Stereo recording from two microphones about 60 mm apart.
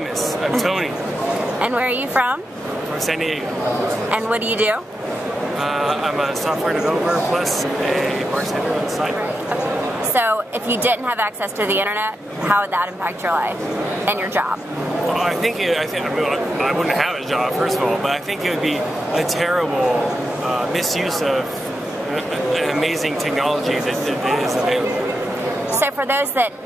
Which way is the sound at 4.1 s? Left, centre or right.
Right.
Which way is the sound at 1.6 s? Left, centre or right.
Right.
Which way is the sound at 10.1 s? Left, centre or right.
Right.